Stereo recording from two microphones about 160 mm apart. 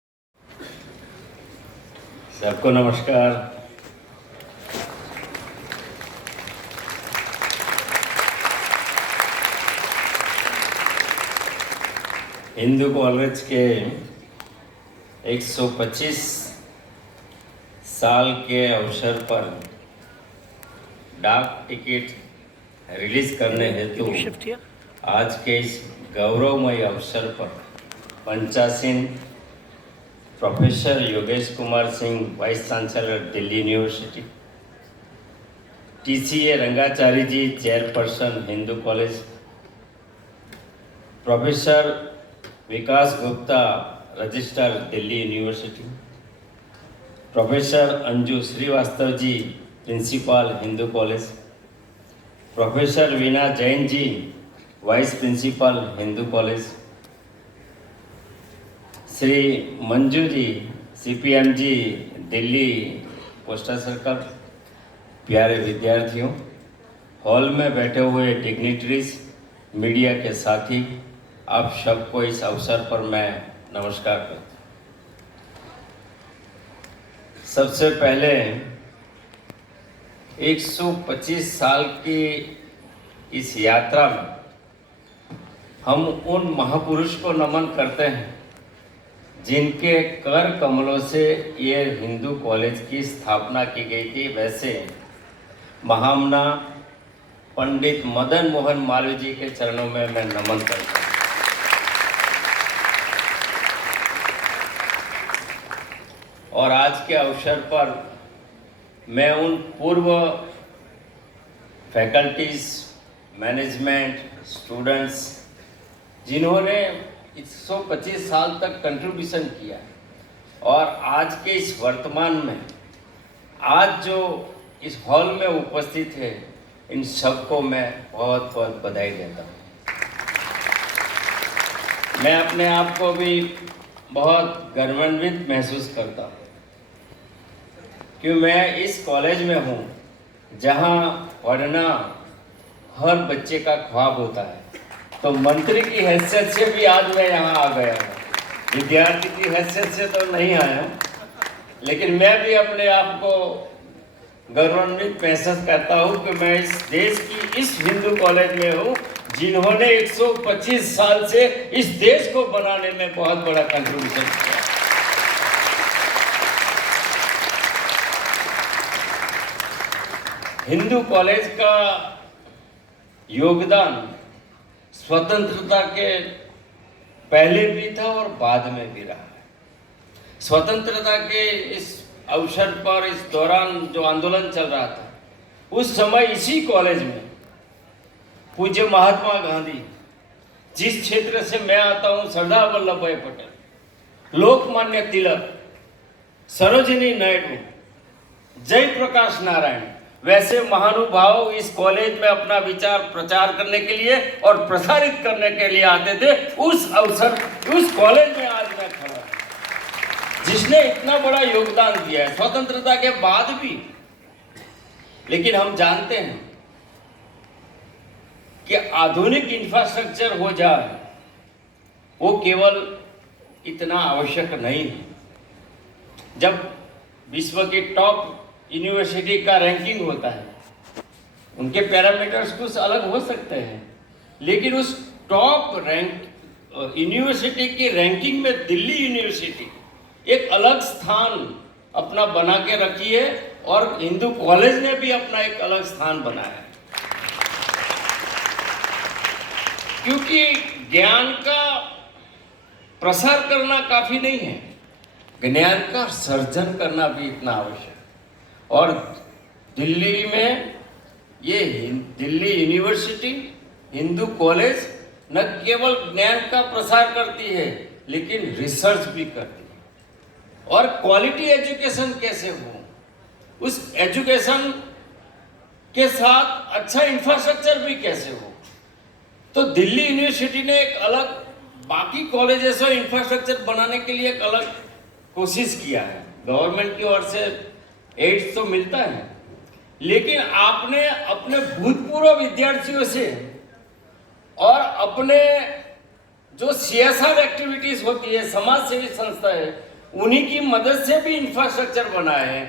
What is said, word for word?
सबको नमस्कार। हिंदू कॉलेज के एक सौ पच्चीस साल के अवसर पर डाक टिकट रिलीज करने हेतु आज के इस गौरवमय अवसर पर पंचासीन professor Yogesh Kumar Singh, vice chancellor Delhi university, TCA Rangachari जी, चेयरपर्सन हिंदू कॉलेज, प्रोफेसर विकास Gupta, registrar Delhi university, professor Anju Srivastava ji, principal Hindu college, professor Veena Jain ji, vice principal Hindu college, Shri Manju ji, CPM जी, दिल्ली पोस्टल सर्कल, प्यारे विद्यार्थियों, हॉल में बैठे हुए डिग्निटरीज, मीडिया के साथी, आप सबको इस अवसर पर मैं नमस्कार करता हूँ। सबसे पहले एक सौ पच्चीस साल की इस यात्रा में हम उन महापुरुष को नमन करते हैं जिनके कर कमलों से ये हिंदू कॉलेज की स्थापना की गई थी। वैसे महामना पंडित मदन मोहन मालवीय जी के चरणों में मैं नमन करता हूँ। और आज के अवसर पर मैं उन पूर्व फैकल्टीज, मैनेजमेंट, स्टूडेंट्स जिन्होंने एक सौ पच्चीस साल तक कंट्रीब्यूशन किया और आज के इस वर्तमान में आज जो इस हॉल में उपस्थित है, इन सबको मैं बहुत बहुत बधाई देता हूँ। मैं अपने आप को भी बहुत गर्वान्वित महसूस करता हूँ कि मैं इस कॉलेज में हूँ जहाँ पढ़ना हर बच्चे का ख्वाब होता है। तो मंत्री की हैसियत से भी आज मैं यहाँ आ गया हूँ, विद्यार्थी की हैसियत से तो नहीं आया हूँ, लेकिन मैं भी अपने आप को गौरवान्वित महसूस करता हूँ कि मैं इस देश की इस हिंदू कॉलेज में हूँ जिन्होंने एक सौ पच्चीस साल से इस देश को बनाने में बहुत बड़ा कंट्रीब्यूशन किया। हिंदू कॉलेज का योगदान स्वतंत्रता के पहले भी था और बाद में भी रहा है। स्वतंत्रता के इस अवसर पर, इस दौरान जो आंदोलन चल रहा था, उस समय इसी कॉलेज में पूज्य महात्मा गांधी, जिस क्षेत्र से मैं आता हूं, सरदार वल्लभ भाई पटेल, लोकमान्य तिलक, सरोजिनी नायडू, जयप्रकाश नारायण, वैसे महानुभाव इस कॉलेज में अपना विचार प्रचार करने के लिए और प्रसारित करने के लिए आते थे। उस अवसर, उस कॉलेज में आज मैं खड़ा हूं, जिसने इतना बड़ा योगदान दिया है स्वतंत्रता के बाद भी। लेकिन हम जानते हैं कि आधुनिक इंफ्रास्ट्रक्चर हो जाए वो केवल इतना आवश्यक नहीं है। जब विश्व के टॉप यूनिवर्सिटी का रैंकिंग होता है, उनके पैरामीटर्स कुछ अलग हो सकते हैं, लेकिन उस टॉप रैंक यूनिवर्सिटी की रैंकिंग में दिल्ली यूनिवर्सिटी एक अलग स्थान अपना बना के रखी है और हिंदू कॉलेज ने भी अपना एक अलग स्थान बनाया है। क्योंकि ज्ञान का प्रसार करना काफी नहीं है, ज्ञान का सर्जन करना भी इतना आवश्यक है। और दिल्ली में ये दिल्ली यूनिवर्सिटी, हिंदू कॉलेज न केवल ज्ञान का प्रसार करती है लेकिन रिसर्च भी करती है। और क्वालिटी एजुकेशन कैसे हो, उस एजुकेशन के साथ अच्छा इंफ्रास्ट्रक्चर भी कैसे हो, तो दिल्ली यूनिवर्सिटी ने एक अलग बाकी कॉलेजेस और इंफ्रास्ट्रक्चर बनाने के लिए एक अलग कोशिश किया है। गवर्नमेंट की ओर से एड्स तो मिलता है, लेकिन आपने अपने भूतपूर्व विद्यार्थियों से और अपने जो सीएसआर एक्टिविटीज होती है, समाज सेवी संस्था है, उन्हीं की मदद से भी इंफ्रास्ट्रक्चर बनाए हैं।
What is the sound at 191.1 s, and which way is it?
Speech, 45° left (ahead or behind).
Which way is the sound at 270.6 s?
45° left (ahead or behind).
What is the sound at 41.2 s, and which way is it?
A man's voice, 30° left (ahead or behind).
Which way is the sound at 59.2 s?
30° left (ahead or behind).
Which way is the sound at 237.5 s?
40° left (ahead or behind).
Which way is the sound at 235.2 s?
35° left (ahead or behind).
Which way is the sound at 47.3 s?
35° left (ahead or behind).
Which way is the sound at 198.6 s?
45° left (ahead or behind).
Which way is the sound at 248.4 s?
45° right (ahead or behind).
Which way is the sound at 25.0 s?
60° left (ahead or behind).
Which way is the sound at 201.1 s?
Centre (ahead or behind).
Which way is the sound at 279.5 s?
45° left (ahead or behind).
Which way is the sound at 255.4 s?
35° left (ahead or behind).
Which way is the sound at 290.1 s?
45° left (ahead or behind).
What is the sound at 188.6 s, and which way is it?
Speech, 45° left (ahead or behind).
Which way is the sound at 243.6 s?
40° left (ahead or behind).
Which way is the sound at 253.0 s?
45° left (ahead or behind).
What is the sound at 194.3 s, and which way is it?
Speech, 50° left (ahead or behind).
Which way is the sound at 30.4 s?
25° left (ahead or behind).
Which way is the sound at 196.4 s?
55° left (ahead or behind).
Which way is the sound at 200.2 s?
10° left (ahead or behind).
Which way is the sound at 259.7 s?
30° left (ahead or behind).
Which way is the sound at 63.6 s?
30° left (ahead or behind).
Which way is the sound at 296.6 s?
35° left (ahead or behind).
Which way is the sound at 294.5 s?
30° left (ahead or behind).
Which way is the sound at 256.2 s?
30° left (ahead or behind).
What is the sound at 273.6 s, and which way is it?
Speech, 45° left (ahead or behind).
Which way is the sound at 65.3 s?
30° left (ahead or behind).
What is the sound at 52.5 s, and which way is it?
A man's voice, 40° left (ahead or behind).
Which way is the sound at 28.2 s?
30° left (ahead or behind).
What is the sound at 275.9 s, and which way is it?
Speech, 45° left (ahead or behind).